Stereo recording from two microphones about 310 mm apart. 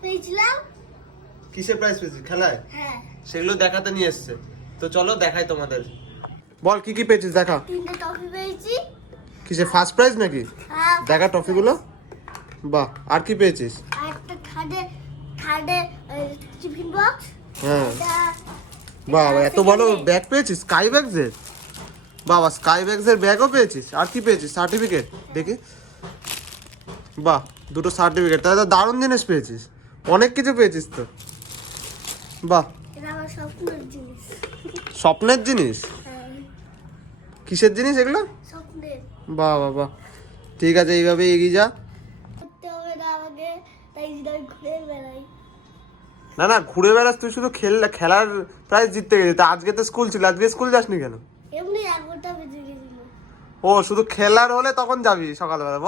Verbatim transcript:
পেয়েছিলাম। কিসে প্রাইজ পেয়েছিস? খেলায়? হ্যাঁ। সেগুলো দেখাতে নিয়ে এসেছে, তো চলো দেখাই তোমাদের। বল কি কি পেয়েছিস দেখা। তিনটা টফি পেয়েছি। কিসে ফার্স্ট প্রাইজ নাকি? হ্যাঁ। দেখা টফিগুলো। বাহ, আর কি পেয়েছিস? একটা থার্ডে থার্ডে টিফিন বক্স। হ্যাঁ। বাহ, এত বড় ব্যাগ পেয়েছিস স্কাই ব্যাগসের। বাবা, স্কাই ব্যাগসের ব্যাগও পেয়েছিস। আর কি পেয়েছিস? সার্টিফিকেট দেখি। বাহ, দুটো সার্টিফিকেট, তাহলে তো দারুণ জিনিস পেয়েছিস, অনেক কিছু পেয়েছিস তো। বাহ, এটা আমার স্বপ্নের জিনিস। স্বপ্নের জিনিস? কিসের জিনিস এগুলো? স্বপ্নের। বাহ বাহ বাহ, ঠিক আছে, এইভাবে এগিয়ে যা। না না, ঘুরে বেড়াস তুই, শুধু খেল খেলার প্রাইজ জিততে গেছিস। তা আজকে তো স্কুল ছিল, আজকে স্কুল যাসনি কেন? এমনি এগারোটা বেজে গেছিল। ও, শুধু খেলার হলে তখন যাবি সকালবেলা।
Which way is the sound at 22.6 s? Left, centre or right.
Centre.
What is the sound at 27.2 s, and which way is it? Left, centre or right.
Speech, centre.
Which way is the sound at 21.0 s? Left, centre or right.
Centre.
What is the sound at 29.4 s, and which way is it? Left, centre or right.
Speech, centre.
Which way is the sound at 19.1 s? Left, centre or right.
Centre.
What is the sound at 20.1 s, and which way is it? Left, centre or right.
Speech, centre.